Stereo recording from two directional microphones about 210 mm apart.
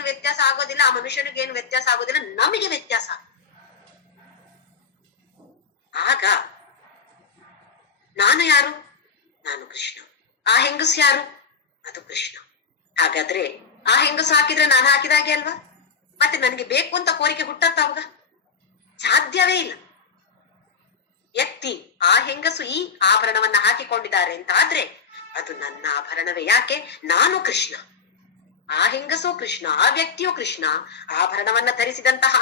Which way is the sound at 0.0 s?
55° left (ahead or behind).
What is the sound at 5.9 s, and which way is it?
A woman's voice, 55° left (ahead or behind).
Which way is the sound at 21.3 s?
55° left (ahead or behind).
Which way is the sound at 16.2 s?
55° left (ahead or behind).